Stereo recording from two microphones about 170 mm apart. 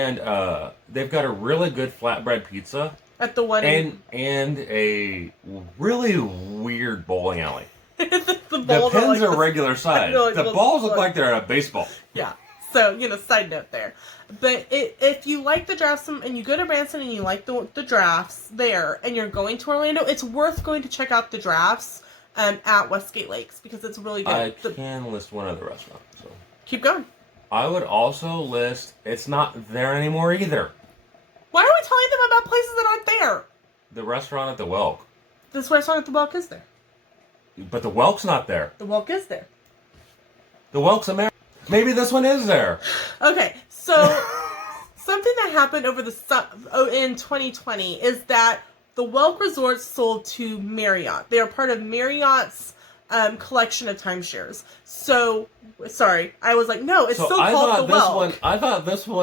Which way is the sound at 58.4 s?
10° right (ahead or behind).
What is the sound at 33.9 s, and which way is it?
Speech, 15° right (ahead or behind).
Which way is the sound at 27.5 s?
15° right (ahead or behind).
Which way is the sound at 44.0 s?
15° right (ahead or behind).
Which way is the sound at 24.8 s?
15° right (ahead or behind).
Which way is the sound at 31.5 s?
25° left (ahead or behind).